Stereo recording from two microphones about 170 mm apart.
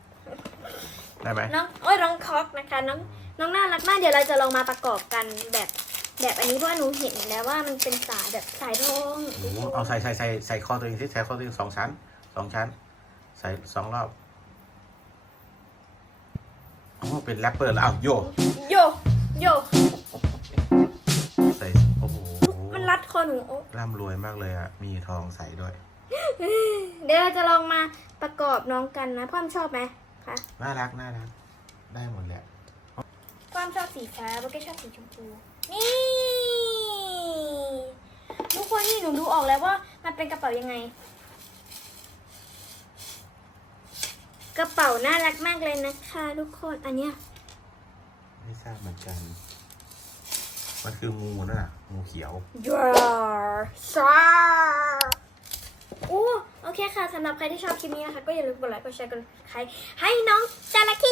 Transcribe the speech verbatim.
ได้ไหมน้องโอ้ยน้องคอกนะคะน้องน้องน่ารักมากเดี๋ยวเราจะลองมาประกอบกันแบบแบบอันนี้เพราะหนูเห็นแล้วว่ามันเป็นสายแบบสายทองเอาใส่ใส่ใส่ใส่คอตัวเองสิใส่คอตัวเองสองชั้นสองชั้นใส่สองรอบอ๋อเป็นแรปเปอร์แล้วอ้าวโยโยโยใส่โอ้โหมันรัดคอหนูร่ำรวยมากเลยอ่ะมีทองใส่ด้วยเดี๋ยวเราจะลองมาประกอบน้องกันนะพ่อมชอบไหมคะน่ารักน่ารักได้หมดแหละพ่อมชอบสีฟ้าโบเก้ชอบสีชมพูนี่ทุกคนนี่หนูดูออกแล้วว่ามันเป็นกระเป๋ายังไงกระเป๋าน่ารักมากเลยนะคะทุกคนอันเนี้ยไม่ทราบเหมือนกันมันคืองูนั่นน่ะงูเขียวย้าซาโอ้โอเคค่ะสำหรับใครที่ชอบคลิปนี้นะคะก็อย่าลืมกดไลค์กดแชร์กดไลค์ให้น้องจระเข้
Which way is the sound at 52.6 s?
Centre (ahead or behind).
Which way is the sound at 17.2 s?
15° left (ahead or behind).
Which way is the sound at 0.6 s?
10° left (ahead or behind).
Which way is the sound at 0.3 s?
5° left (ahead or behind).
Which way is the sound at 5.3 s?
15° left (ahead or behind).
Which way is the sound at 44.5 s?
Centre (ahead or behind).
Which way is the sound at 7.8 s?
20° left (ahead or behind).